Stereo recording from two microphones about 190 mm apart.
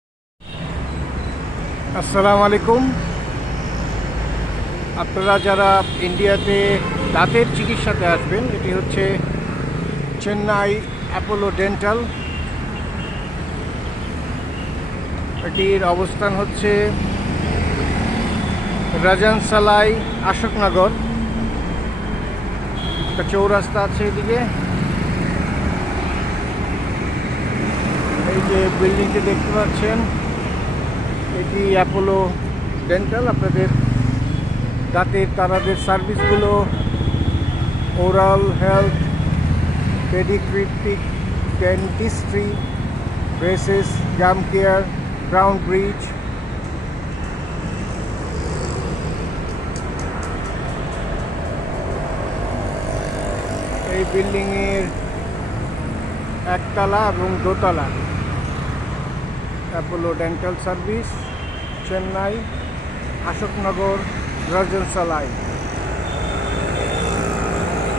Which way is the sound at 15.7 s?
5° left (ahead or behind).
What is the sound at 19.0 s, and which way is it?
Speech, 10° left (ahead or behind).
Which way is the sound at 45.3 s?
15° left (ahead or behind).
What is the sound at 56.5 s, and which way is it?
Speech, 5° left (ahead or behind).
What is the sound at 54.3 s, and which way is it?
Speech, 5° left (ahead or behind).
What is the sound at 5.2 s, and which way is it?
Speech, 5° left (ahead or behind).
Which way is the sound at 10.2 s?
Centre (ahead or behind).